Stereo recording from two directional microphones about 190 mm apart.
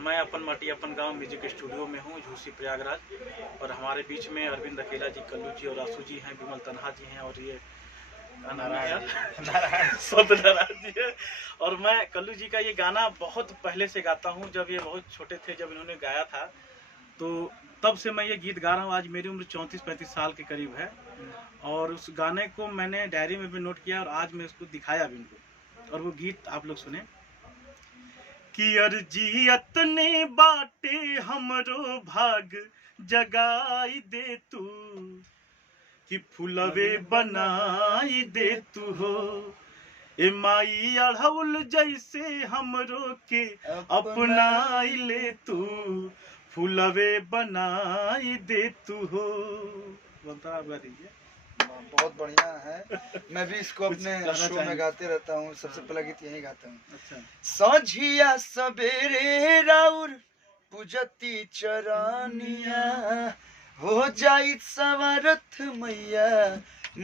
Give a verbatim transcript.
मैं अपन माटी अपन गांव म्यूजिक स्टूडियो में हूं, झूसी प्रयागराज। और हमारे बीच में अरविंद अकेला जी, कल्लू जी और आसू जी हैं, विमल तन्हा जी हैं और ये नारायण नारायण जी है। और मैं कल्लू जी का ये गाना बहुत पहले से गाता हूँ, जब ये बहुत छोटे थे, जब इन्होंने गाया था तो तब से मैं ये गीत गा रहा हूँ। आज मेरी उम्र चौंतीस पैंतीस साल के करीब है और उस गाने को मैंने डायरी में भी नोट किया और आज मैं उसको दिखाया भी इनको। और वो गीत आप लोग सुने कि अर्जियत ने बाटे हमरो भाग जगाई दे तू, कि फुलवे बनाई दे तू हो ए माई अढ़ौल जैसे हमरो के अपनाई ले तू, फुलवे बनाई दे तू हो। बनता आप गा दीजिए। बहुत बढ़िया है, मैं भी इसको अपने शो में गाते रहता हूँ। सबसे पहला गीत यही गाता हूँ। अच्छा। सझिया सबेरे राउर पूजती चरानिया, हो जाई सवरथ मैया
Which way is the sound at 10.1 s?
15° left (ahead or behind).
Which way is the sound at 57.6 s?
5° right (ahead or behind).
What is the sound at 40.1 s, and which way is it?
Speech, 20° left (ahead or behind).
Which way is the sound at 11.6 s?
20° left (ahead or behind).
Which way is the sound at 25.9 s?
20° left (ahead or behind).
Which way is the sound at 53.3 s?
5° right (ahead or behind).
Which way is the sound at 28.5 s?
15° left (ahead or behind).